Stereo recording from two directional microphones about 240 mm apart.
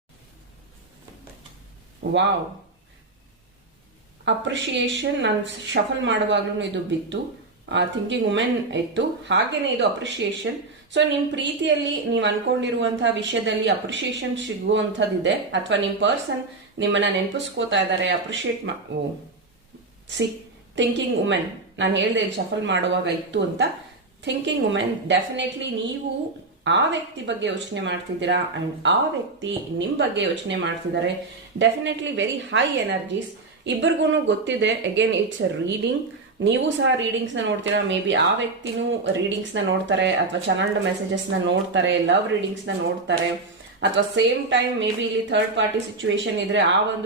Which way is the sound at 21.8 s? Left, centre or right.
Right.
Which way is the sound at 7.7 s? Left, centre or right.
Right.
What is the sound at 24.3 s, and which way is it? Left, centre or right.
Speech, right.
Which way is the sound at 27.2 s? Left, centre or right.
Right.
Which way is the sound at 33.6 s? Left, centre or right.
Right.